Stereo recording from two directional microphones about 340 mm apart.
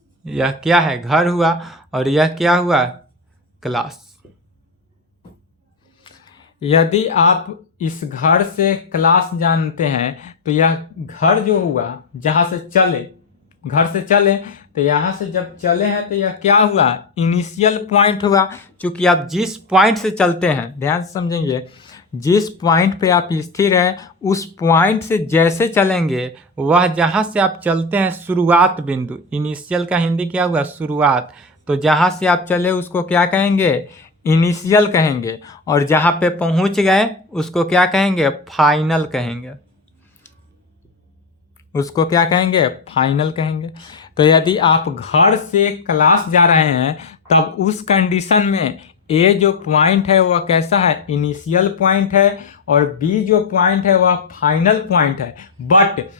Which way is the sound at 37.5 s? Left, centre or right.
Centre.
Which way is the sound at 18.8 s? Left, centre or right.
Centre.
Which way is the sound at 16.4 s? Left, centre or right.
Centre.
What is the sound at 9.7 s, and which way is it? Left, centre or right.
Speech, left.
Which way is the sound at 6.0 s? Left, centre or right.
Centre.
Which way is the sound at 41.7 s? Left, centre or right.
Centre.